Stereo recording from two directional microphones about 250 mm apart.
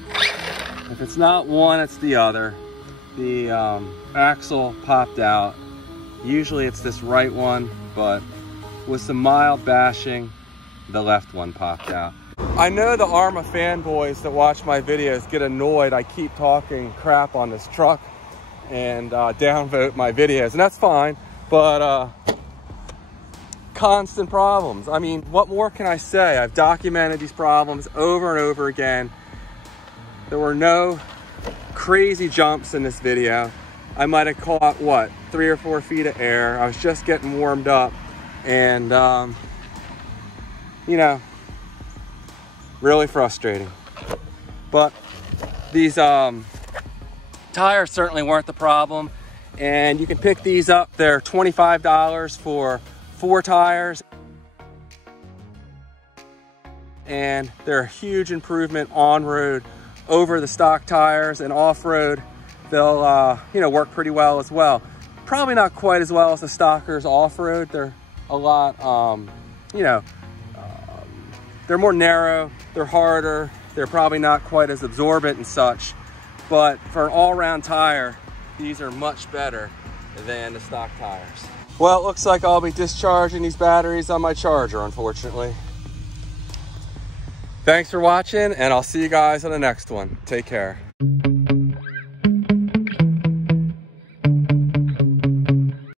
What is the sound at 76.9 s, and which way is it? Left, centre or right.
Speech, centre.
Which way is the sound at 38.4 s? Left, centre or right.
Centre.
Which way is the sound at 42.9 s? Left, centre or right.
Centre.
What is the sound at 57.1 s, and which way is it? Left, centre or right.
Speech, centre.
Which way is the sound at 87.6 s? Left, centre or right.
Centre.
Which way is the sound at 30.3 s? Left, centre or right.
Centre.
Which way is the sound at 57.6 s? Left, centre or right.
Centre.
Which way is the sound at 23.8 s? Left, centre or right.
Centre.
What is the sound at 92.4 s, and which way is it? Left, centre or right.
Music, centre.